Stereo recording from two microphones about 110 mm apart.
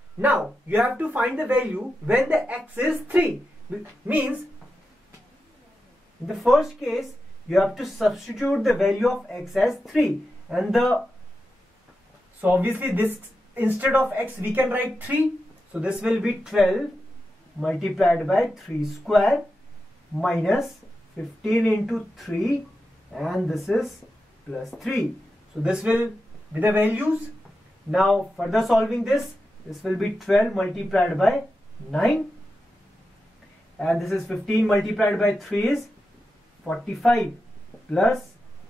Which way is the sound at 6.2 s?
Centre (ahead or behind).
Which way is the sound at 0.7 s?
15° right (ahead or behind).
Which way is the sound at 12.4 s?
15° right (ahead or behind).